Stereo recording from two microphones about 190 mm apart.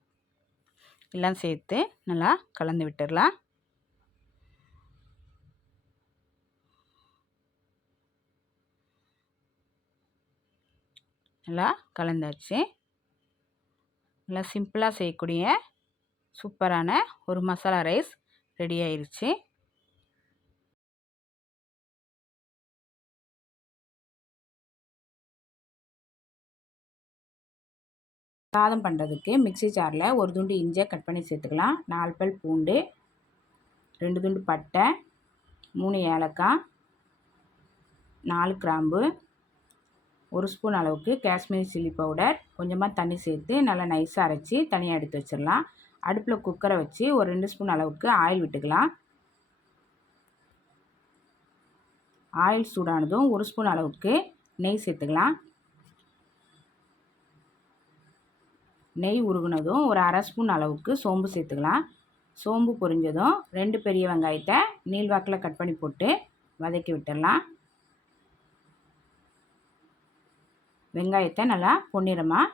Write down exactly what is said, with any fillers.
எல்லாம் சேர்த்து நல்லா கலந்து விட்டுடலாம். நல்லா கலந்தாச்சு. நல்லா சிம்பிளாக செய்யக்கூடிய சூப்பரான ஒரு மசாலா ரைஸ் ரெடி ஆயிருச்சு. சாதம் பண்ணுறதுக்கு மிக்ஸி ஜாரில் ஒரு துண்டு இஞ்சியை கட் பண்ணி சேர்த்துக்கலாம். நாலு பல் பூண்டு, ரெண்டு துண்டு பட்டை, மூணு ஏலக்காய், நாலு கிராம்பு, ஒரு ஸ்பூன் அளவுக்கு காஷ்மீரி சில்லி பவுடர், கொஞ்சமாக தண்ணி சேர்த்து நல்லா நைஸாக அரைச்சி தனியாக எடுத்து வச்சிடலாம். அடுப்பில் குக்கரை வச்சு ஒரு ரெண்டு ஸ்பூன் அளவுக்கு ஆயில் விட்டுக்கலாம். ஆயில் சூடானதும் ஒரு ஸ்பூன் அளவுக்கு நெய் சேர்த்துக்கலாம். நெய் உருகுனதும் ஒரு அரை ஸ்பூன் அளவுக்கு சோம்பு சேர்த்துக்கலாம். சோம்பு பொரிஞ்சதும் ரெண்டு பெரிய வெங்காயத்தை நீள்வாக்கில் கட் பண்ணி போட்டு வதக்கி விட்டுடலாம். வெங்காயத்தை நல்லா பொன்னிறமாக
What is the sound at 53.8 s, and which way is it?
A woman's voice, 10° left (ahead or behind).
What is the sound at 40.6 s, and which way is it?
Speech, 5° left (ahead or behind).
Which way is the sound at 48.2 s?
15° left (ahead or behind).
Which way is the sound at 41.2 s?
15° left (ahead or behind).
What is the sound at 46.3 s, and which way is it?
Speech, 10° right (ahead or behind).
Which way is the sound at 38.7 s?
10° right (ahead or behind).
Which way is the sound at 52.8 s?
10° right (ahead or behind).